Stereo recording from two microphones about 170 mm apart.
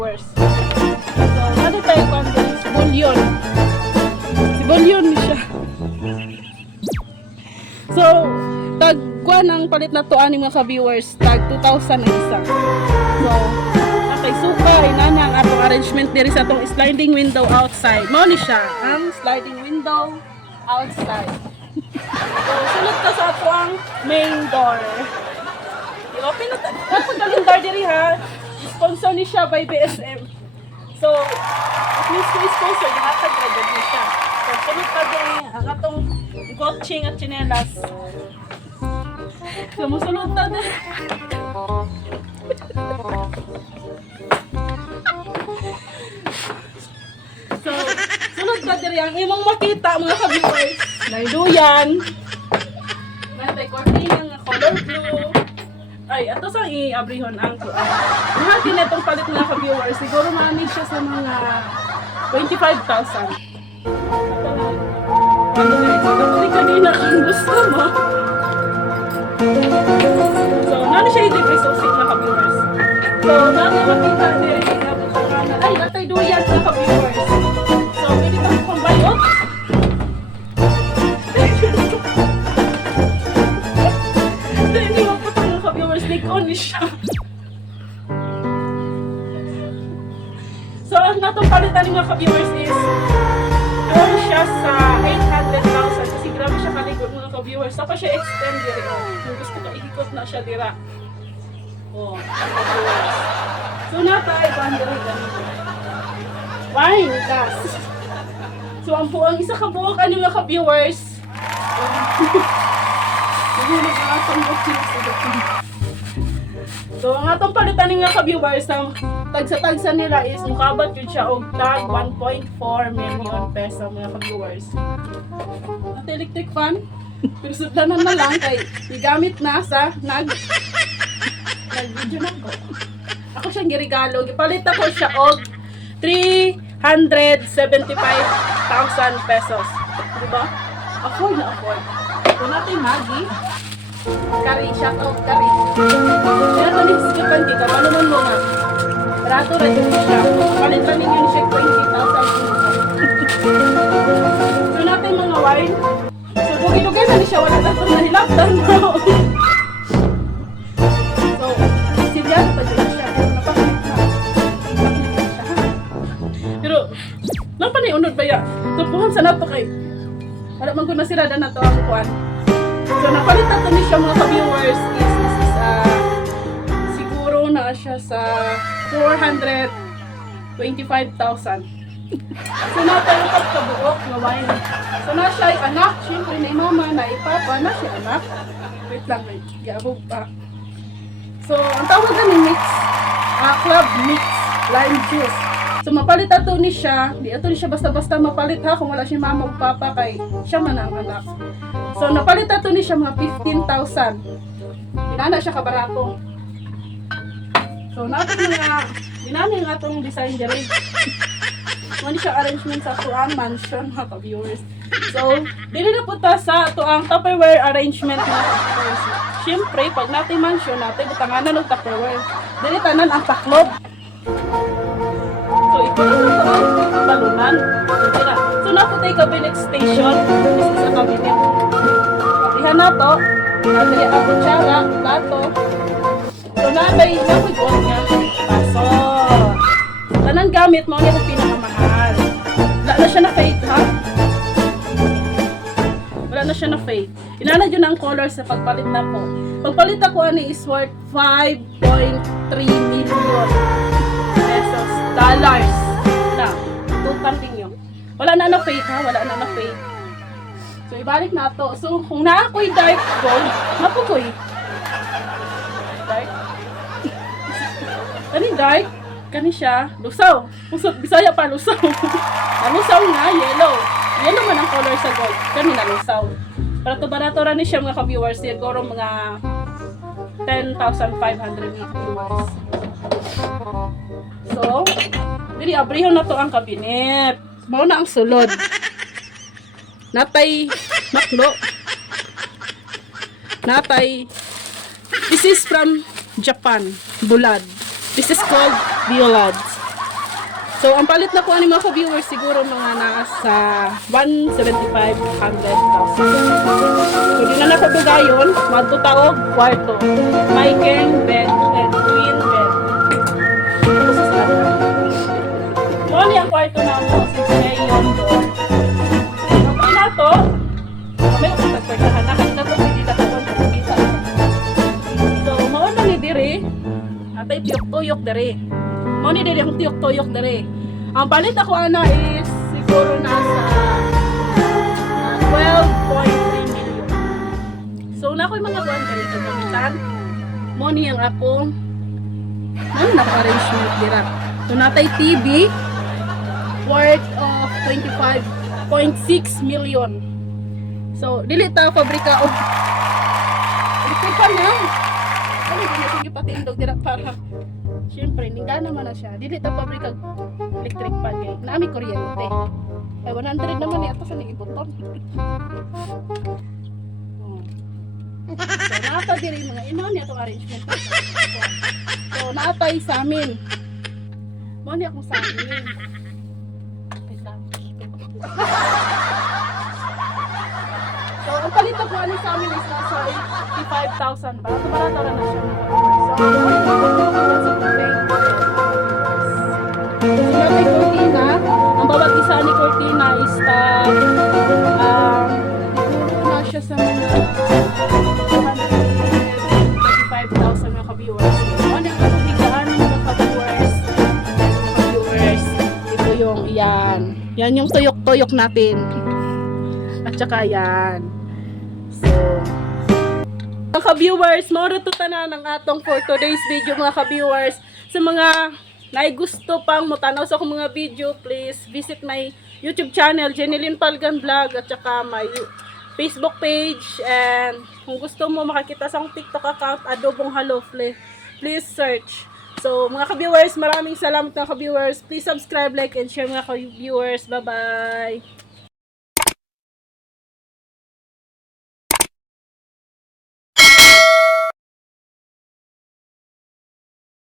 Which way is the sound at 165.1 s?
Centre (ahead or behind).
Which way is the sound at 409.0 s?
Centre (ahead or behind).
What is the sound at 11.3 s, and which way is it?
Music, 60° right (ahead or behind).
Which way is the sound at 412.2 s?
Centre (ahead or behind).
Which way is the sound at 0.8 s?
Centre (ahead or behind).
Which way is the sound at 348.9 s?
40° right (ahead or behind).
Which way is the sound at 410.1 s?
5° right (ahead or behind).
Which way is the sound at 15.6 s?
90° right.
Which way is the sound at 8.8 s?
65° right (ahead or behind).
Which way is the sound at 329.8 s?
30° left (ahead or behind).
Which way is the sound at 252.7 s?
Centre (ahead or behind).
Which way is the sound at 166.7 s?
5° right (ahead or behind).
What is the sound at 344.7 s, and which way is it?
Speech, 90° right.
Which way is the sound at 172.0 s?
Centre (ahead or behind).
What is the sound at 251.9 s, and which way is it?
Music, 20° right (ahead or behind).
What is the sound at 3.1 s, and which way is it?
Music, centre (ahead or behind).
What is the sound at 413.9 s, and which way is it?
Speech, 15° right (ahead or behind).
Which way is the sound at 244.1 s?
Centre (ahead or behind).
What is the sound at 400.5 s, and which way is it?
Music, centre (ahead or behind).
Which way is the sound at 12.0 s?
Centre (ahead or behind).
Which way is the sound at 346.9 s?
50° right (ahead or behind).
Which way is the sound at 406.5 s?
30° left (ahead or behind).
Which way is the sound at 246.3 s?
Centre (ahead or behind).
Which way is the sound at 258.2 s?
10° right (ahead or behind).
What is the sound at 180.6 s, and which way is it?
A woman's voice, 5° right (ahead or behind).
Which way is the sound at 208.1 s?
Centre (ahead or behind).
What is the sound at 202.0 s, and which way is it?
A woman's voice, 10° right (ahead or behind).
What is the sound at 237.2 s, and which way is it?
Music, centre (ahead or behind).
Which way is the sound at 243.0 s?
10° right (ahead or behind).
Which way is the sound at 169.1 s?
15° right (ahead or behind).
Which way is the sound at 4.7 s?
60° right (ahead or behind).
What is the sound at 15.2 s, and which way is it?
Music, 90° right.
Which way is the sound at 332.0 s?
Centre (ahead or behind).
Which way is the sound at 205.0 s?
Centre (ahead or behind).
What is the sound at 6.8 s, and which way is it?
Music, centre (ahead or behind).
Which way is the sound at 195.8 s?
15° right (ahead or behind).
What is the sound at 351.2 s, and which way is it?
Speech, 70° right (ahead or behind).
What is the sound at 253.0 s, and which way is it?
Music, centre (ahead or behind).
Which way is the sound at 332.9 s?
Centre (ahead or behind).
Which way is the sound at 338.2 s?
5° left (ahead or behind).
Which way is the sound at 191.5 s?
15° right (ahead or behind).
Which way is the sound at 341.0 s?
85° right.